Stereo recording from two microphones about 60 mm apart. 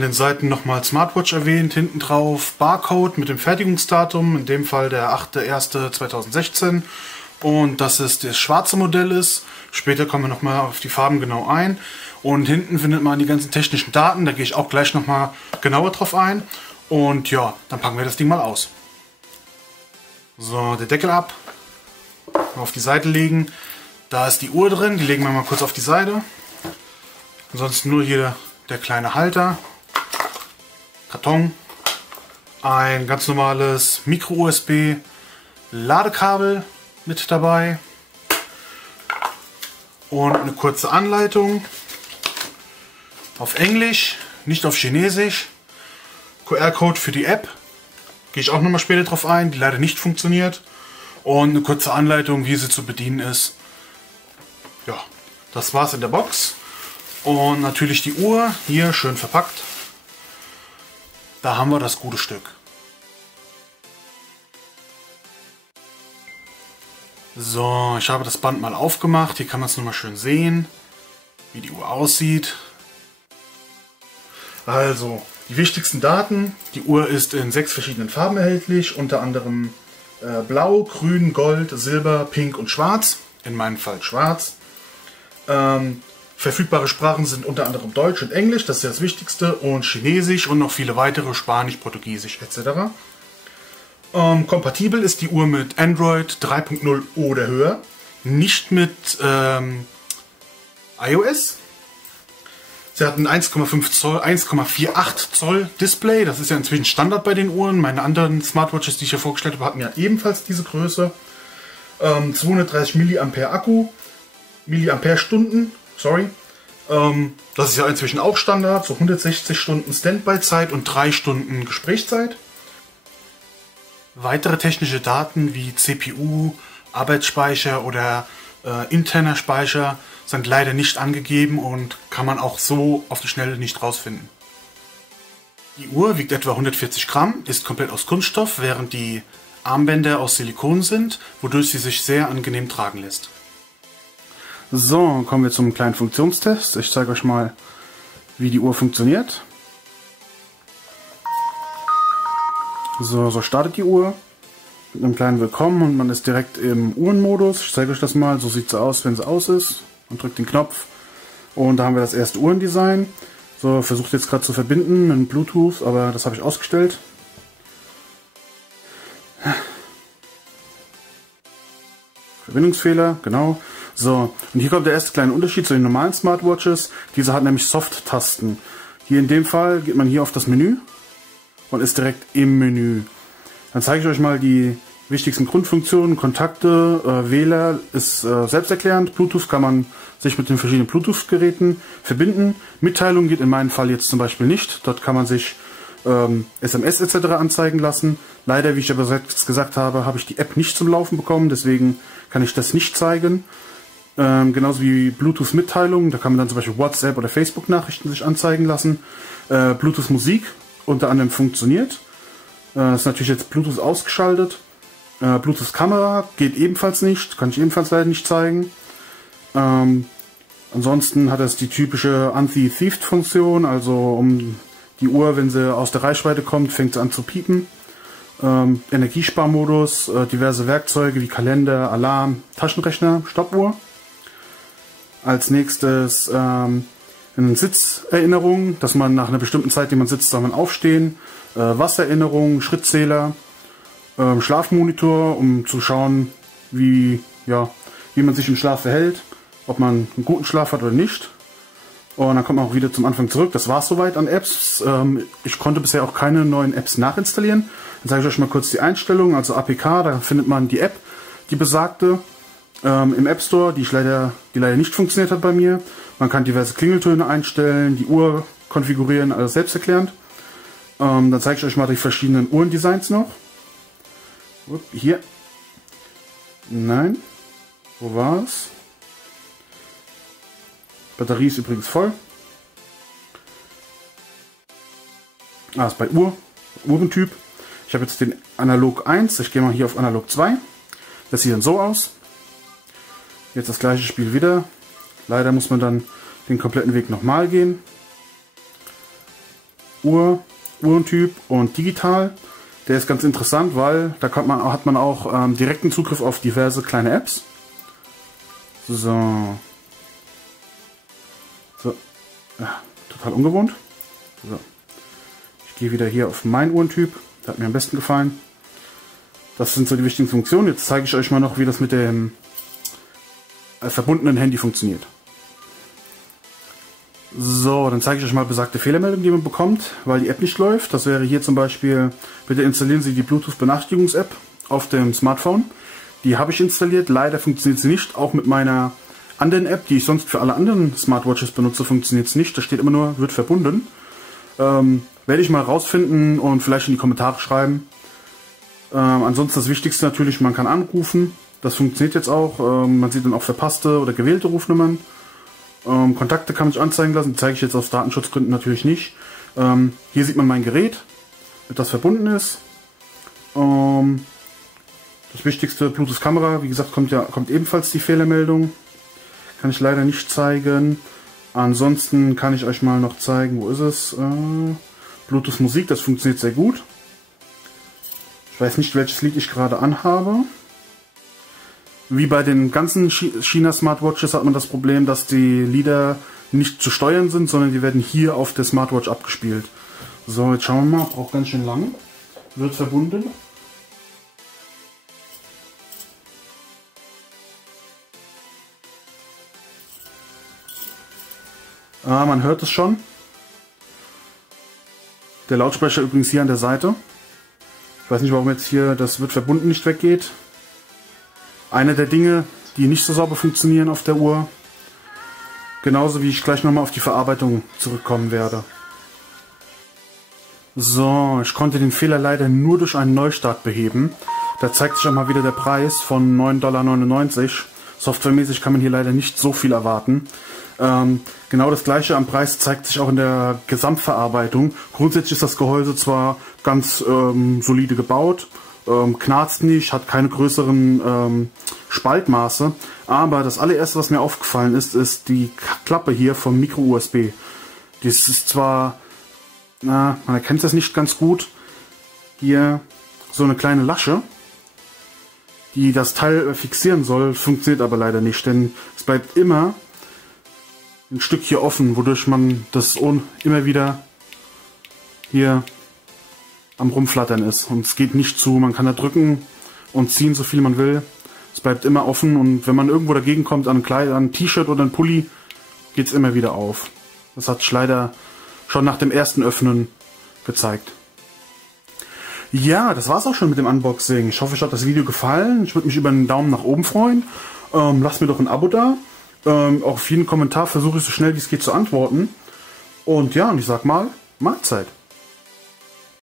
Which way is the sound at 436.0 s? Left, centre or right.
Right.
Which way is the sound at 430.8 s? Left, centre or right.
Right.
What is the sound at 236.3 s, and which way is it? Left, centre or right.
Speech, right.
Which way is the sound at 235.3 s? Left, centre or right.
Right.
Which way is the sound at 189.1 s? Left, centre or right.
Right.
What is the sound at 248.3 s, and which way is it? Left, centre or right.
Speech, right.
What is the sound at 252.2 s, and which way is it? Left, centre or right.
Speech, right.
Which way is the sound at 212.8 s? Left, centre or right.
Right.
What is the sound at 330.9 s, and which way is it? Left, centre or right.
Speech, right.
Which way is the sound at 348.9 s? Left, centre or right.
Right.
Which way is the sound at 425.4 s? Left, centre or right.
Right.